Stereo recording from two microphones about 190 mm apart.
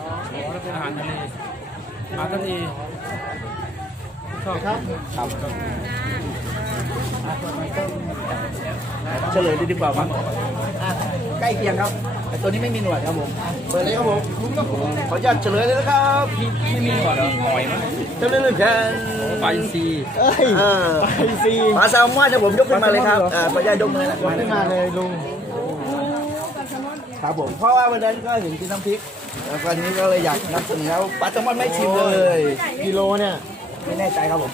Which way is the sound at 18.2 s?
10° right (ahead or behind).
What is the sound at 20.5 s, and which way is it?
Speech, 10° left (ahead or behind).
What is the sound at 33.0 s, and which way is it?
Speech, 10° right (ahead or behind).